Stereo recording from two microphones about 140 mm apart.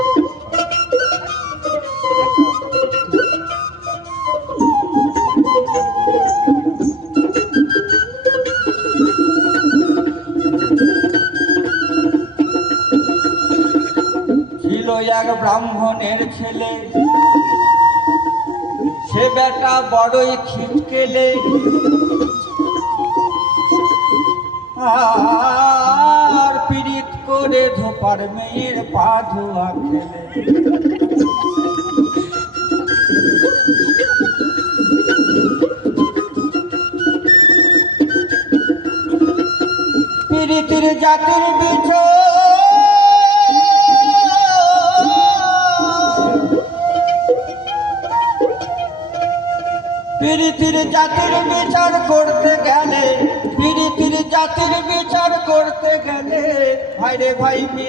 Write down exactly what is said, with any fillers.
এক ব্রাহ্মণের ছেলে, সে বেটা বড়ই খিটকেলে, আর পীড়িত করে ধোপার মেয়ের পা ধোয়া খেলে। পীড়িতের জাতির বিচয় পীড়িতির জাতির বিচার করতে গেলে, পীড়িতির জাতির বিচার করতে গেলে ভাইরে ভাই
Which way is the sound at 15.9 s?
35° left (ahead or behind).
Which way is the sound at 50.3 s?
30° left (ahead or behind).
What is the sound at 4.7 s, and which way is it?
Music, 40° right (ahead or behind).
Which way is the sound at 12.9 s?
35° left (ahead or behind).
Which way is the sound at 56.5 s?
30° left (ahead or behind).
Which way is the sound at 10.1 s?
35° right (ahead or behind).